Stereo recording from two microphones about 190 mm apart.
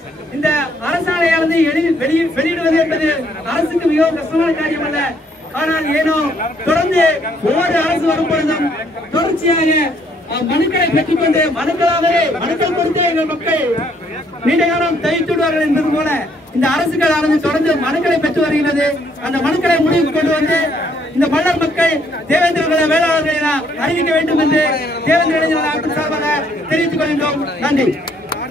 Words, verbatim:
இந்த அரசாணையானது வெளியிடுவது என்பது அரசுக்கு மிகவும் கஷ்டமான காரியம் அல்ல. ஆனால் ஏனோ தொடர்ந்து ஒவ்வொரு அரசு வரும் பொழுதும் தொடர்ச்சியாக மனுக்களை பெற்றுக் கொண்டு மனுக்களாகவே மனுக்கள் கொடுத்து எங்கள் மக்கள் நீண்ட காலம் தவித்துடுவார்கள் என்பது போல இந்த அரசுகளானது தொடர்ந்து மனுக்களை பெற்று வருகிறது. அந்த மனுக்களை முடிவுக்கு கொண்டு வந்து இந்த மன்னர் மக்கள் தேவேந்திர வேளாளர்களை அறிவிக்க வேண்டும் என்று தேவேந்திர சார்பாக தெரிவித்துக் கொள்கின்றோம். நன்றி.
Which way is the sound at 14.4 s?
Centre (ahead or behind).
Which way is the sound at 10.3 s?
60° left (ahead or behind).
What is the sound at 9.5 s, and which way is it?
A man's voice, 40° left (ahead or behind).